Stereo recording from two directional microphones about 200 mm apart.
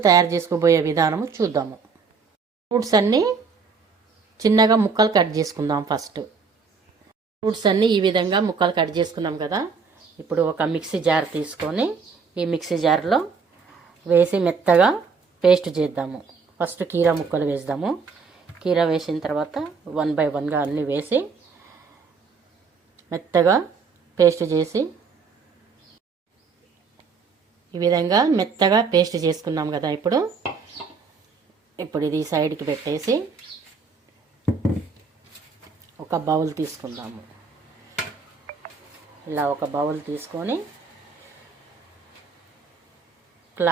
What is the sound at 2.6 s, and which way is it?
A woman's voice, 20° right (ahead or behind).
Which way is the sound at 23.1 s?
15° right (ahead or behind).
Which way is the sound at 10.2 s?
10° right (ahead or behind).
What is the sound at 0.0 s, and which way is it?
A woman's voice, 15° right (ahead or behind).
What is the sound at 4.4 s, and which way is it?
Speech, 20° right (ahead or behind).